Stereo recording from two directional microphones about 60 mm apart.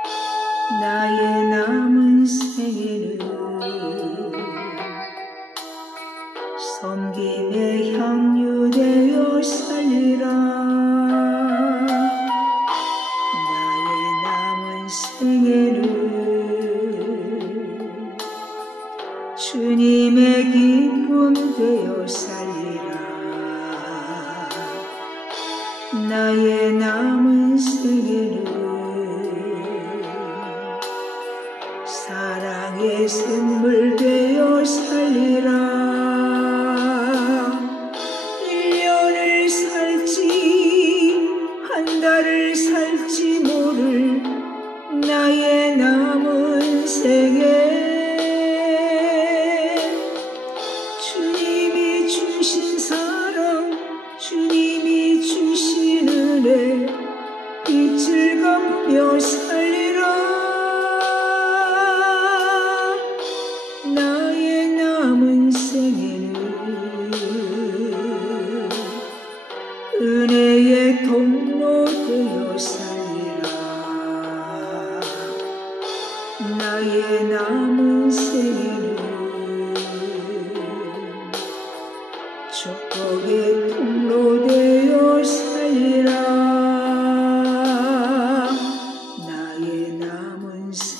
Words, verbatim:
나의 남은 생에는 섬김에 향유되어 살리라. 나의 남은 생에는 주님의 기쁨 되어 살리라. 나의 남은 생에는 사랑의 샘물 되어 살리라. 일 년을 살지 한 달을 살지 모를 나의 남은 생에 주님이 주신 사랑, 주님이 주신 은혜 빛을 갚며 살리라. 나의 남은 생에는 은혜의 통로 되어 살리라. 나의 남은 생에는 축복의 통로 되어 살리라. 나의 남은 생에는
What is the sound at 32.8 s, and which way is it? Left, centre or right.
Music, centre.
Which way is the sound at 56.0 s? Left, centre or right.
Left.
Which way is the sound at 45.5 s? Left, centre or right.
Centre.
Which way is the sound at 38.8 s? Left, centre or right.
Centre.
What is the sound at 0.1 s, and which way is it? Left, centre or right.
Music, centre.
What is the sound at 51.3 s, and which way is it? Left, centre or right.
Music, centre.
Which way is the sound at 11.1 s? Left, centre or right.
Left.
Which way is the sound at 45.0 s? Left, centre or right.
Centre.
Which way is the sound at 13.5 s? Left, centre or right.
Centre.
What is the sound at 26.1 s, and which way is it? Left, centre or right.
Mantra, centre.